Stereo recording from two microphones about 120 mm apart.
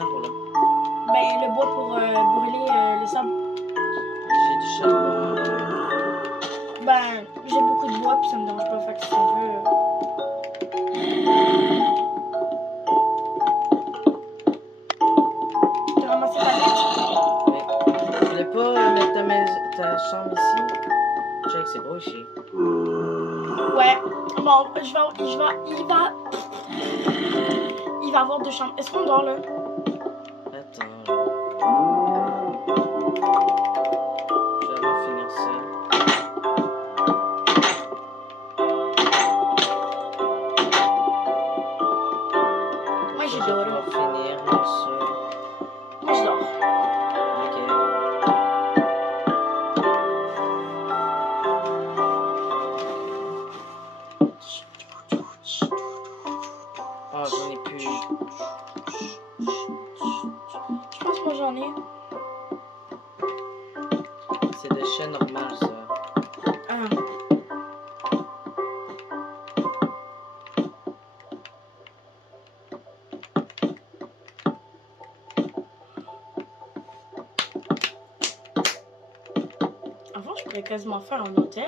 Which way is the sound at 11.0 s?
10° left (ahead or behind).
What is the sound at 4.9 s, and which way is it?
Music, 5° left (ahead or behind).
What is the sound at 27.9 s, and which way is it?
Speech, 75° right (ahead or behind).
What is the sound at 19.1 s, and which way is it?
Music, 45° left (ahead or behind).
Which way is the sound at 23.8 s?
70° right (ahead or behind).